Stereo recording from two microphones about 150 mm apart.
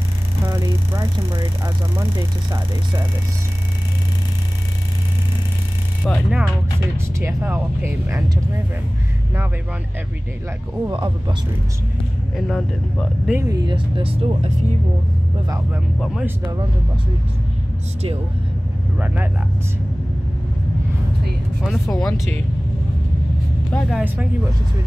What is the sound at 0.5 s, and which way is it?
Speech, 25° right (ahead or behind).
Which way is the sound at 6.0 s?
5° left (ahead or behind).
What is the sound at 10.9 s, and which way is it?
Speech, 30° right (ahead or behind).